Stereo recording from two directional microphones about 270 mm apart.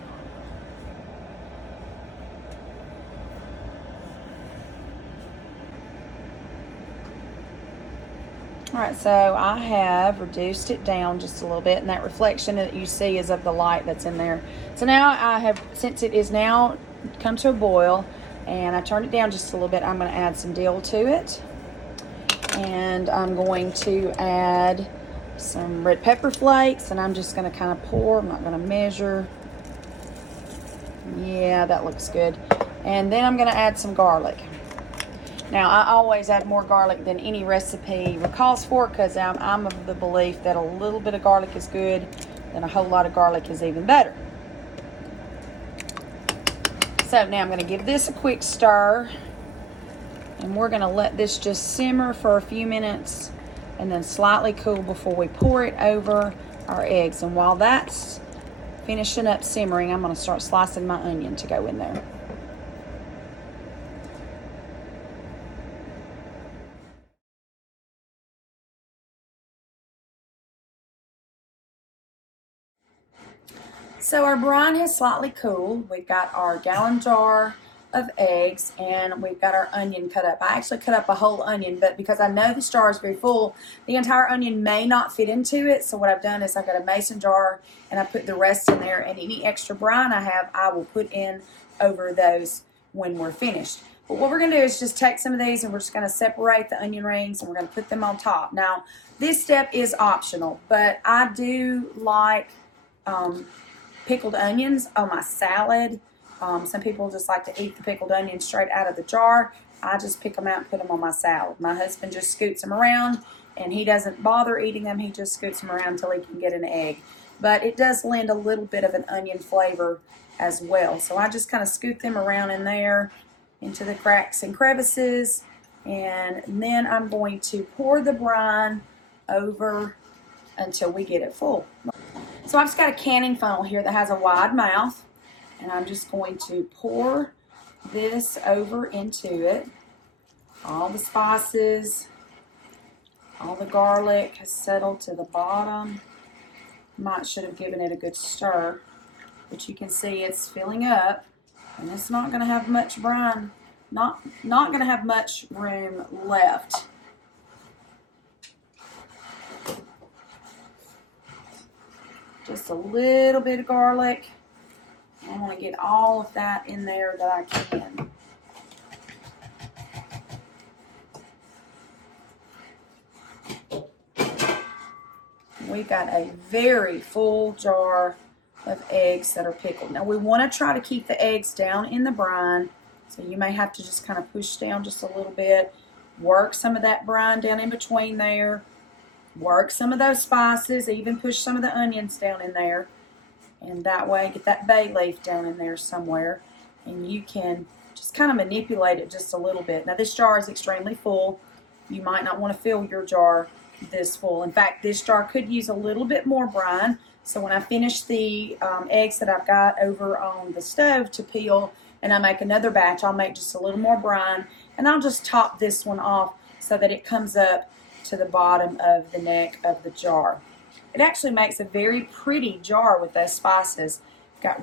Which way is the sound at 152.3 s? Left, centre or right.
Centre.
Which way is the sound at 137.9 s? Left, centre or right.
Centre.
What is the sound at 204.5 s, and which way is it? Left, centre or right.
A woman's voice, centre.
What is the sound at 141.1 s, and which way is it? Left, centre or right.
Speech, centre.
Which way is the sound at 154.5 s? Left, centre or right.
Centre.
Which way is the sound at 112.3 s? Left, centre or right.
Centre.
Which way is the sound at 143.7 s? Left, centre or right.
Centre.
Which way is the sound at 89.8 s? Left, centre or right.
Centre.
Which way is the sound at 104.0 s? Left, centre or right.
Centre.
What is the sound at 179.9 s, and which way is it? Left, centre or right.
Speech, centre.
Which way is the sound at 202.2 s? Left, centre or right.
Centre.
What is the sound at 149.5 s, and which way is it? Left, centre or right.
Speech, centre.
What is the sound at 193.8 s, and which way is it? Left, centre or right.
Speech, centre.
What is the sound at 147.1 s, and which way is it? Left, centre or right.
Speech, centre.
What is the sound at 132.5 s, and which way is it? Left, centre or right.
A woman's voice, centre.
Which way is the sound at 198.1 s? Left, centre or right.
Centre.